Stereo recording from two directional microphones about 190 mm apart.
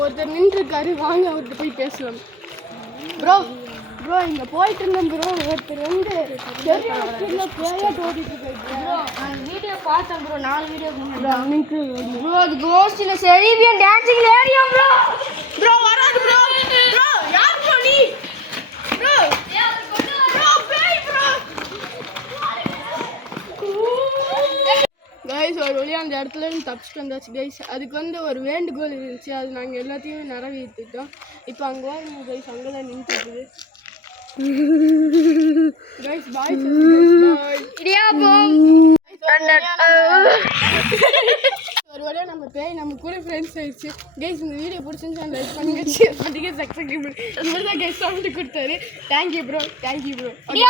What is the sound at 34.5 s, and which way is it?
Humming, 55° left (ahead or behind).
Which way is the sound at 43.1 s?
50° right (ahead or behind).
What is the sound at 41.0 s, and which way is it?
Speech, 30° right (ahead or behind).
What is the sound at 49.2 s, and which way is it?
A woman's voice, 20° right (ahead or behind).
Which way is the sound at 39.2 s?
50° right (ahead or behind).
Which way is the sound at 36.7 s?
60° left (ahead or behind).